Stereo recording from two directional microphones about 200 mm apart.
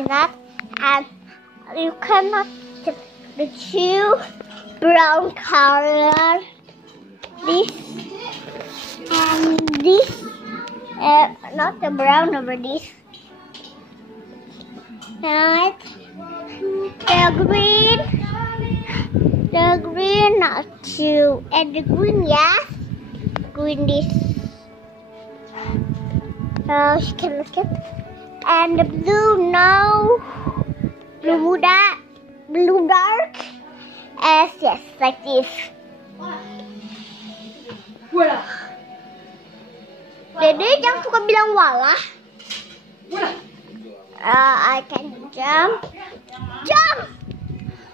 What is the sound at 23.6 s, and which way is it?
A child's voice, centre (ahead or behind).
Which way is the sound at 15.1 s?
25° left (ahead or behind).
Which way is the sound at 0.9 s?
5° left (ahead or behind).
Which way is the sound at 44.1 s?
15° right (ahead or behind).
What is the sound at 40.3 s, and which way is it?
A child's voice, 5° right (ahead or behind).